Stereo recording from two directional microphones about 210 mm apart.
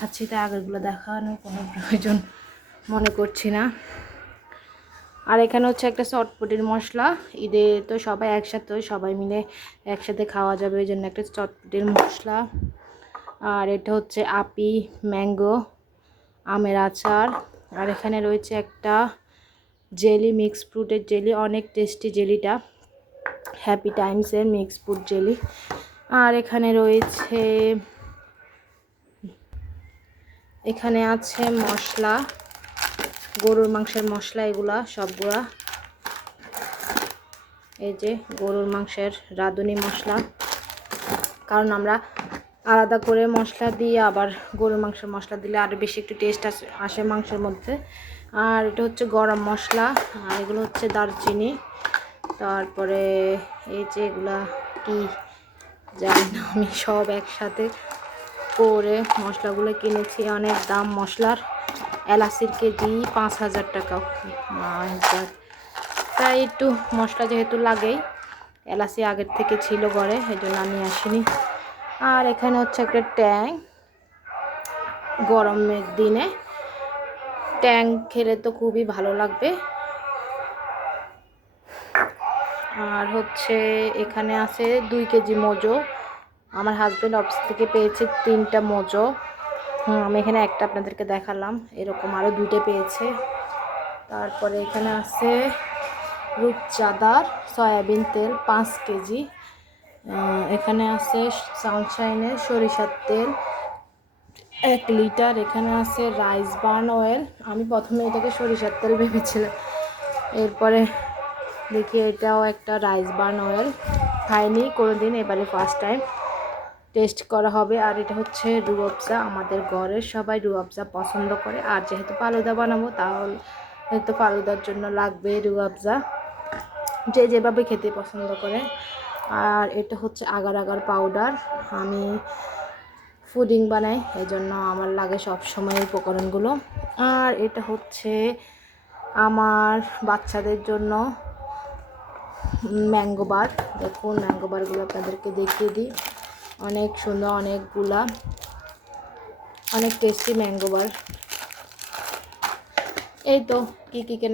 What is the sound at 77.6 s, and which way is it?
Speech, centre (ahead or behind).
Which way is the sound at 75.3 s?
Centre (ahead or behind).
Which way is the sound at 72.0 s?
10° left (ahead or behind).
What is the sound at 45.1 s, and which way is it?
Speech, centre (ahead or behind).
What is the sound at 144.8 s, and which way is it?
A woman's voice, 20° left (ahead or behind).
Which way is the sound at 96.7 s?
20° left (ahead or behind).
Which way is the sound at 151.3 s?
5° right (ahead or behind).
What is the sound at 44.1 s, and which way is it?
Speech, 5° left (ahead or behind).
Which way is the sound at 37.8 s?
Centre (ahead or behind).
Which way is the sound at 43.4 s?
5° left (ahead or behind).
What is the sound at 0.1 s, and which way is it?
A woman's voice, centre (ahead or behind).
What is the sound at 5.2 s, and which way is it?
A woman's voice, 10° left (ahead or behind).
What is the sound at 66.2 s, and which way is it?
Speech, centre (ahead or behind).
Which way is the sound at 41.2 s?
10° right (ahead or behind).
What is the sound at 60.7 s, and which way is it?
Speech, 10° right (ahead or behind).